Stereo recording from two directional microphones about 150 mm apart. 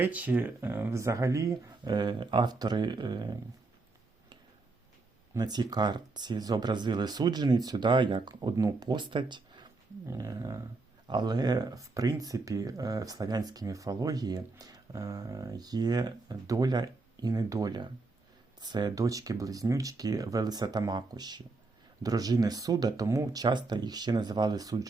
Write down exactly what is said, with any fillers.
речі, взагалі, автори на цій картці зобразили судженицю, да, як одну постать, але, в принципі, в славянській міфології є доля і недоля. Це дочки-близнючки Велеса та Макуші, дружини Суда, тому часто їх ще називали судженицями.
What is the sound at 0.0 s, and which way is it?
Speech, 10° right (ahead or behind).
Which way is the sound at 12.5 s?
25° right (ahead or behind).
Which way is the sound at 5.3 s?
25° right (ahead or behind).